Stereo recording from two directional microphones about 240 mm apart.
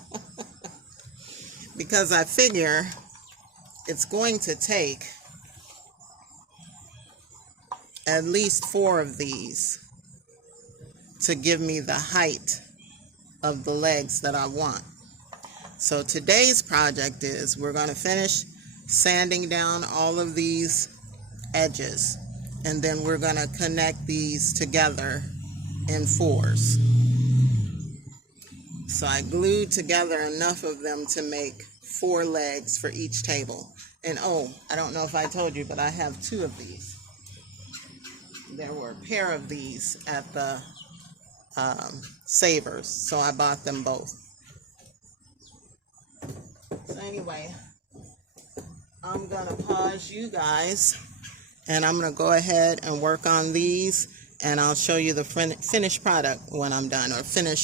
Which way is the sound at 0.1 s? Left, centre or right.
Right.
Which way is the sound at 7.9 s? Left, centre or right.
Right.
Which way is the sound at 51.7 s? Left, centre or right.
Right.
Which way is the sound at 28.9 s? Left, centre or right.
Right.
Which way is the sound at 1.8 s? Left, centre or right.
Right.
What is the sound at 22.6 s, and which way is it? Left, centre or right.
Speech, right.